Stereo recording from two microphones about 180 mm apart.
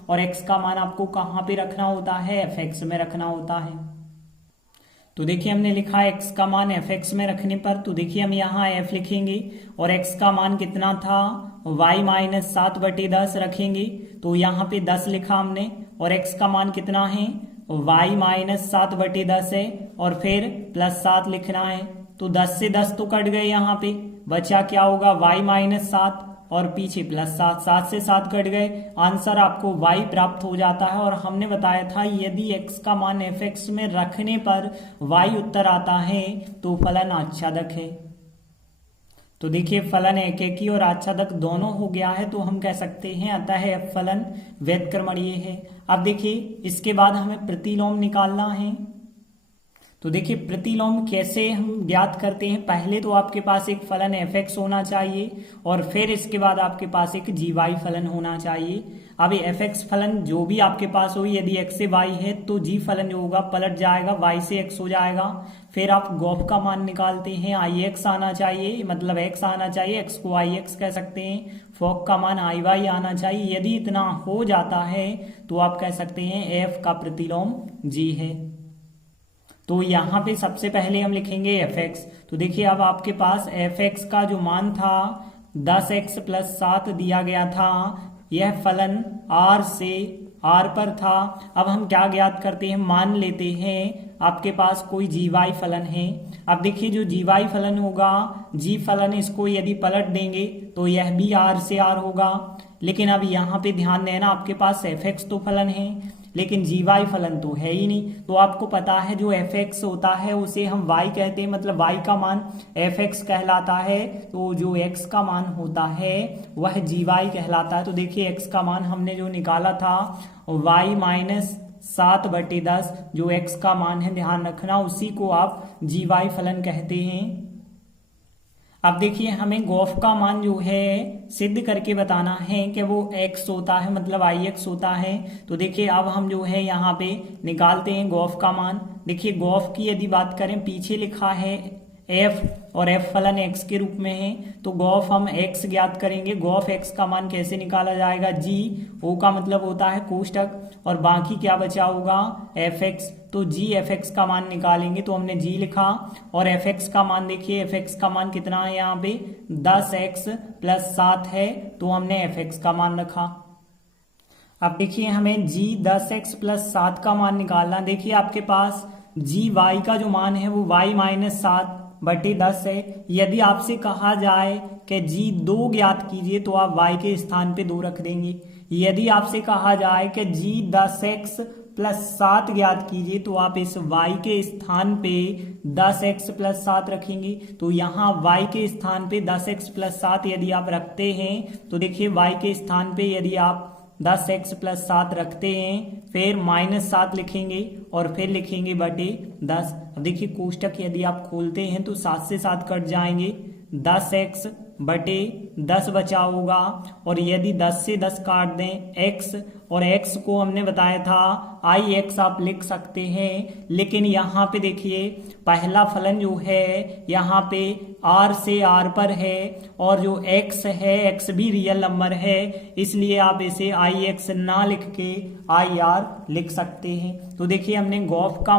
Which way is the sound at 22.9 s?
30° left (ahead or behind).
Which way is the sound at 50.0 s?
25° left (ahead or behind).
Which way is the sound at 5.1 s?
30° left (ahead or behind).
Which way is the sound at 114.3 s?
25° left (ahead or behind).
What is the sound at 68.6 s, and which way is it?
Speech, 30° left (ahead or behind).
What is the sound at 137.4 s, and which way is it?
Speech, 30° left (ahead or behind).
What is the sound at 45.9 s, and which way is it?
A woman's voice, 25° left (ahead or behind).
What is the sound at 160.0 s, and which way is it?
Speech, 25° left (ahead or behind).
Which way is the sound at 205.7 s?
35° left (ahead or behind).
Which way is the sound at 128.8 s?
30° left (ahead or behind).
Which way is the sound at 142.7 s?
30° left (ahead or behind).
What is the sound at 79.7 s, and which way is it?
Speech, 25° left (ahead or behind).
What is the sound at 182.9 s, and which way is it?
Speech, 20° left (ahead or behind).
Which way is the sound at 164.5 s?
25° left (ahead or behind).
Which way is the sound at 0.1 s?
25° left (ahead or behind).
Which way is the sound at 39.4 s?
25° left (ahead or behind).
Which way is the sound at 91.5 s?
30° left (ahead or behind).